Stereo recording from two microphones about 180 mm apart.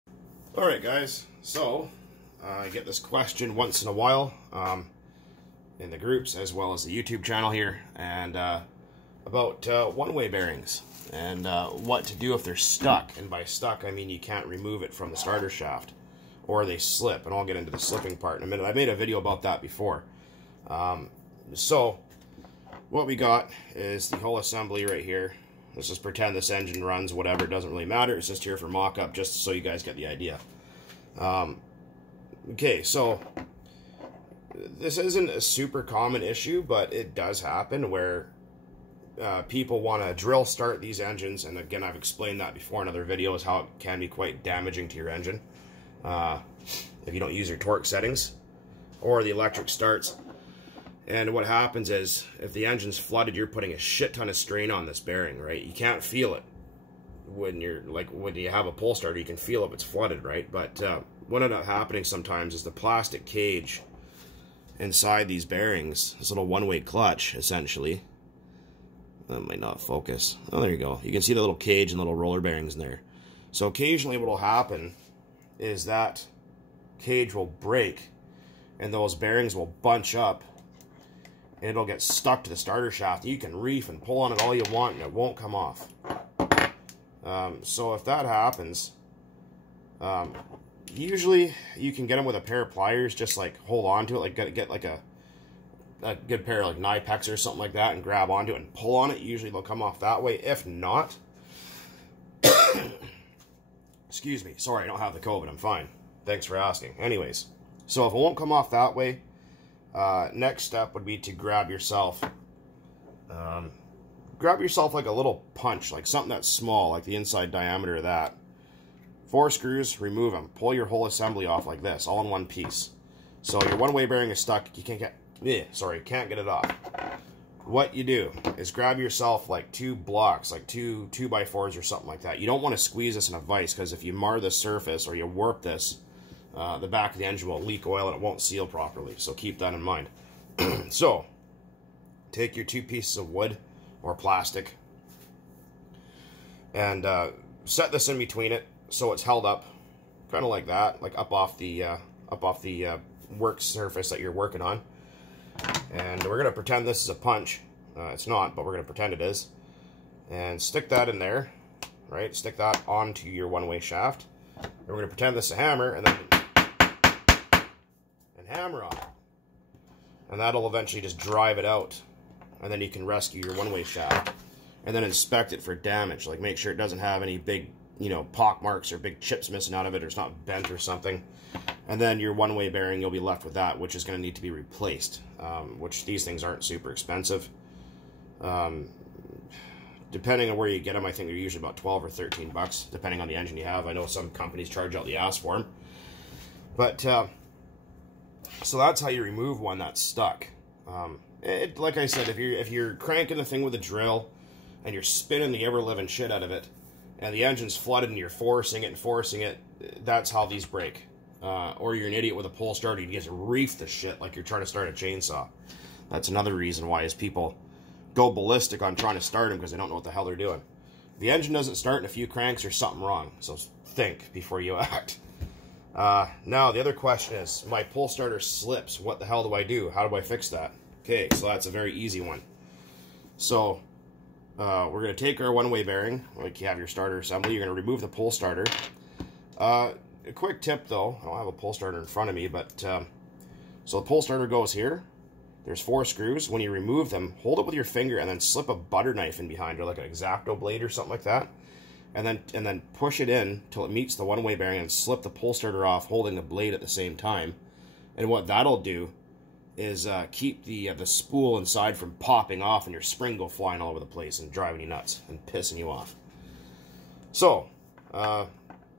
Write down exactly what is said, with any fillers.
Alright guys, so uh, I get this question once in a while um, in the groups as well as the YouTube channel here, and uh, about uh, one-way bearings and uh, what to do if they're stuck. And by stuck I mean you can't remove it from the starter shaft or they slip, and I'll get into the slipping part in a minute. I made a video about that before. Um, so what we got is the whole assembly right here. Let's just pretend this engine runs, whatever, it doesn't really matter. It's just here for mock-up, just so you guys get the idea. Um, okay, so this isn't a super common issue, but it does happen where uh, people want to drill start these engines. And again, I've explained that before in other videos, how it can be quite damaging to your engine uh, if you don't use your torque settings or the electric starts. And what happens is, if the engine's flooded, you're putting a shit ton of strain on this bearing, right? You can't feel it when you're, like, when you have a pull starter, you can feel if it's flooded, right? But uh, what ended up happening sometimes is the plastic cage inside these bearings, this little one-way clutch, essentially. That might not focus. Oh, there you go. You can see the little cage and little roller bearings in there. So occasionally what will happen is that cage will break, and those bearings will bunch up, and it'll get stuck to the starter shaft. You can reef and pull on it all you want and it won't come off. Um, so if that happens, um, usually you can get them with a pair of pliers, just like hold on to it, like get, get like a, a good pair of like Knipex or something like that, and grab onto it and pull on it. Usually they'll come off that way. If not, excuse me, sorry, I don't have the COVID, I'm fine. Thanks for asking. Anyways, so if it won't come off that way, Uh, next step would be to grab yourself, um, grab yourself like a little punch, like something that's small, like the inside diameter of that. Four screws, remove them. Pull your whole assembly off like this, all in one piece. So your one-way bearing is stuck. You can't get, eh, sorry, can't get it off. What you do is grab yourself like two blocks, like two two by fours or something like that. You don't want to squeeze this in a vise, because if you mar the surface or you warp this, Uh, the back of the engine will leak oil and it won't seal properly, so keep that in mind. So, take your two pieces of wood or plastic and uh, set this in between it so it's held up, kind of like that, like up off the uh, up off the uh, work surface that you're working on. And we're gonna pretend this is a punch. Uh, it's not, but we're gonna pretend it is. And stick that in there, right? Stick that onto your one-way shaft. And we're gonna pretend this is a hammer, and then hammer on it, and that'll eventually just drive it out, and then you can rescue your one-way shaft, and then inspect it for damage, like make sure it doesn't have any big, you know, pock marks or big chips missing out of it, or it's not bent or something. And then your one-way bearing, you'll be left with that, which is going to need to be replaced, um, which these things aren't super expensive. Um, depending on where you get them, I think they're usually about twelve or thirteen bucks, depending on the engine you have. I know some companies charge out the ass for them, but uh, so that's how you remove one that's stuck. Um, it, like I said, if you're, if you're cranking the thing with a drill and you're spinning the ever-living shit out of it, and the engine's flooded and you're forcing it and forcing it, that's how these break. Uh, or you're an idiot with a pull starter, you just reef the shit like you're trying to start a chainsaw. That's another reason why is people go ballistic on trying to start them, because they don't know what the hell they're doing. If the engine doesn't start in a few cranks, there's something wrong. So think before you act. Uh, now, the other question is, my pull starter slips. What the hell do I do? How do I fix that? Okay, so that's a very easy one. So, uh, we're going to take our one-way bearing, like you have your starter assembly. You're going to remove the pull starter. Uh, a quick tip, though. I don't have a pull starter in front of me, but, um, so the pull starter goes here. There's four screws. When you remove them, hold it with your finger and then slip a butter knife in behind, or like an X-Acto blade or something like that. And then and then push it in till it meets the one-way bearing and slip the pull starter off, holding the blade at the same time. And what that'll do is uh, keep the uh, the spool inside from popping off and your spring go flying all over the place and driving you nuts and pissing you off. So, uh,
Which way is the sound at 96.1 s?
25° right (ahead or behind).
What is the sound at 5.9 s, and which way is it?
Speech, 30° right (ahead or behind).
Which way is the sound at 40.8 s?
30° right (ahead or behind).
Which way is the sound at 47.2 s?
25° right (ahead or behind).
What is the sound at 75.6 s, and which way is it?
Speech, 25° right (ahead or behind).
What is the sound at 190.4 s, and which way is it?
Speech, 20° right (ahead or behind).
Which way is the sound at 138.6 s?
30° right (ahead or behind).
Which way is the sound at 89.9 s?
20° right (ahead or behind).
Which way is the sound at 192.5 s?
25° right (ahead or behind).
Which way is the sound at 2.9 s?
35° right (ahead or behind).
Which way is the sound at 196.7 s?
20° right (ahead or behind).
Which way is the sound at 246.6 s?
25° right (ahead or behind).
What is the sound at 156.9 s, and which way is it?
Speech, 20° right (ahead or behind).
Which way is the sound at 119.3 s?
25° right (ahead or behind).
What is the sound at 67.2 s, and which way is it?
Speech, 35° right (ahead or behind).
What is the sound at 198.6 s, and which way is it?
Speech, 20° right (ahead or behind).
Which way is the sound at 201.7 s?
20° right (ahead or behind).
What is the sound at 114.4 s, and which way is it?
Speech, 15° right (ahead or behind).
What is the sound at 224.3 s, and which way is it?
Speech, 15° right (ahead or behind).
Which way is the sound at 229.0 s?
25° right (ahead or behind).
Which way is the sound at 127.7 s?
20° right (ahead or behind).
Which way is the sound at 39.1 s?
25° right (ahead or behind).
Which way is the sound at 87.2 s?
20° right (ahead or behind).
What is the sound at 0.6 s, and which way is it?
Speech, 40° right (ahead or behind).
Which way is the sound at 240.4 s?
25° right (ahead or behind).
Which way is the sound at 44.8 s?
20° right (ahead or behind).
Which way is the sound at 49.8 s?
40° right (ahead or behind).